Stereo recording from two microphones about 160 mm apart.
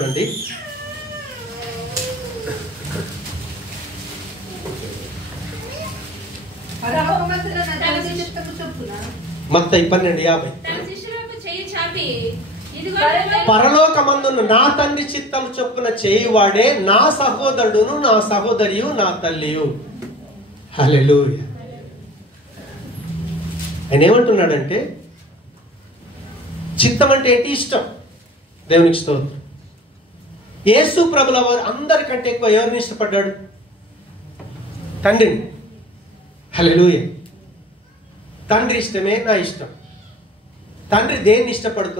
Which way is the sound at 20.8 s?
35° left (ahead or behind).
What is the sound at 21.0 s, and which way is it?
A woman's voice, 35° left (ahead or behind).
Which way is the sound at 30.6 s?
35° left (ahead or behind).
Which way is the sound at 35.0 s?
10° right (ahead or behind).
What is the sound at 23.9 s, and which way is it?
A woman's voice, 35° left (ahead or behind).